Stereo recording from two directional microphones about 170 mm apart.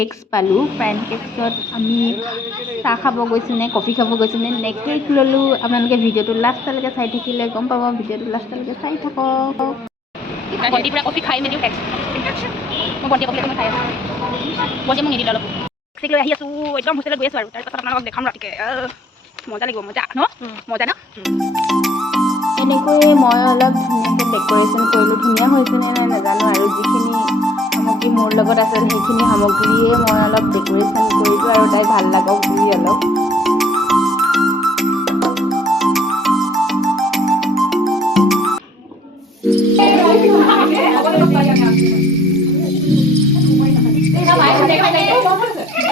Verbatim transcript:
কেক্স পালোঁ প্ৰাইম কেক্সত আমি চাহ খাব গৈছোঁ নে কফি খাব গৈছোঁ নে নে কেক ল'লোঁ আপোনালোকে ভিডিঅ'টো লাষ্টলৈকে চাই থাকিলে গম পাব ভিডিঅ'টো লাষ্টলৈকে চাই থাকক বন্তি পুৰা কফি খাই মেলি উঠাইছোঁ মই বন্তি কফি খাই আছোঁ বন্তি মোক নিদিলে অলপ কেক লৈ আহি আছোঁ একদম হোষ্টেলত গৈ আছোঁ আৰু তাৰপিছত আপোনালোকক দেখাম ৰাতিকে মজা লাগিব মজা ন মজা ন এনেকৈ মই অলপ ধুনীয়াকৈ ডেক'ৰেশ্যন কৰিলোঁ ধুনীয়া হৈছে নে নাই নাজানো আৰু যিখিনি সামগ্ৰী মোৰ লগত আছে সেইখিনি সামগ্ৰীয়ে মই অলপ ডেক'ৰেশ্যন কৰিলোঁ আৰু তাই ভাল লাগক বুলি অলপ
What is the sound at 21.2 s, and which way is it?
Speech, centre (ahead or behind).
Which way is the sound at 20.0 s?
5° right (ahead or behind).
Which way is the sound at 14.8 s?
Centre (ahead or behind).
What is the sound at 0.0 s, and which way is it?
Speech, 20° left (ahead or behind).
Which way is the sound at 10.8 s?
Centre (ahead or behind).